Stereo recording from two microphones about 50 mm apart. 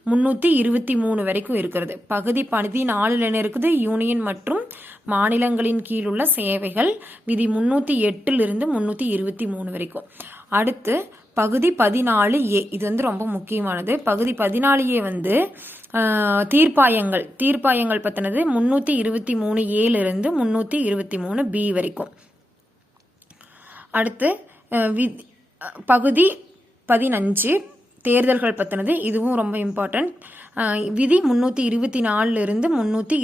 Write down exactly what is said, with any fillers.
முன்னூத்தி இருபத்தி மூணு வரைக்கும் இருக்கிறது. பகுதி பதினாலுல என்ன இருக்குது, யூனியன் மற்றும் மாநிலங்களின் கீழ் உள்ள சேவைகள் விதி முன்னூத்தி எட்டுல இருந்து முன்னூத்தி இருபத்தி மூணு வரைக்கும். அடுத்து பகுதி பதினாலு ஏ, இது வந்து ரொம்ப முக்கியமானது. பகுதி பதினாலு ஏ வந்து தீர்ப்பாயங்கள் தீர்ப்பாயங்கள் பத்தினது முன்னூத்தி இருபத்தி மூணு ஏல இருந்து முன்னூத்தி இருபத்தி மூணு பி வரைக்கும். அடுத்து பகுதி பதினஞ்சு தேர்தல்கள் பத்தினது, இதுவும் ரொம்ப இம்பார்ட்டன்ட். விதி முன்னூத்தி இருபத்தி நாலுல இருந்து முன்னூத்தி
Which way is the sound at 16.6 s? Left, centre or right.
Right.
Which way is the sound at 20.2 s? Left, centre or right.
Centre.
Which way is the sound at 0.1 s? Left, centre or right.
Right.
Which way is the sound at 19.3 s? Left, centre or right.
Centre.